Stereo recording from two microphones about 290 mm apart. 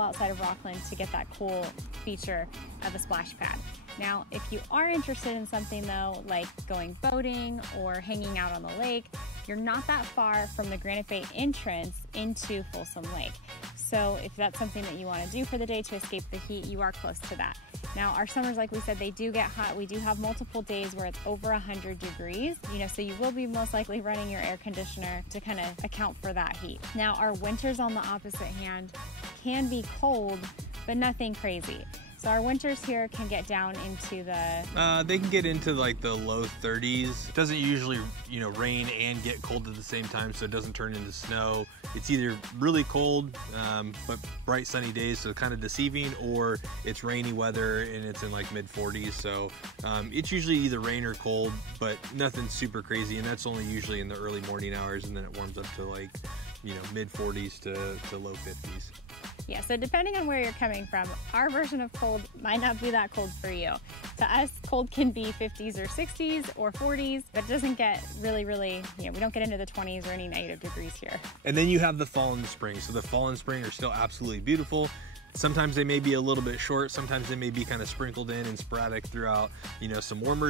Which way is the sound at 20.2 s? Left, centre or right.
Left.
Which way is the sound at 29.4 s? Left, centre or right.
Left.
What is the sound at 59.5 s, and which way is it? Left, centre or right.
Speech, left.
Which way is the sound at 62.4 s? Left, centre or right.
Left.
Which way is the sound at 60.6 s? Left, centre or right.
Left.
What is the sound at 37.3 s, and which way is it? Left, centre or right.
Speech, right.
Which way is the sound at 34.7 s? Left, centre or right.
Right.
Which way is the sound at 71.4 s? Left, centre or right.
Right.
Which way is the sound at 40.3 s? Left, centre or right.
Right.